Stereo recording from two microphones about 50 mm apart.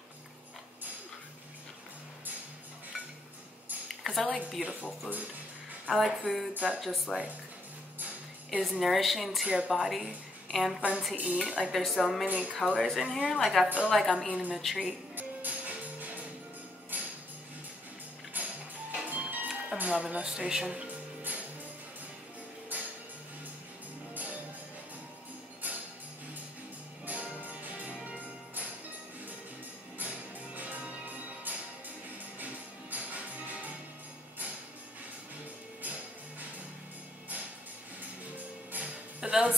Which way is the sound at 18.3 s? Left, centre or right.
Right.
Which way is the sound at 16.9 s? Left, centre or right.
Right.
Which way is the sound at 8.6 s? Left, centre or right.
Centre.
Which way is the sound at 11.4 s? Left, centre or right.
Centre.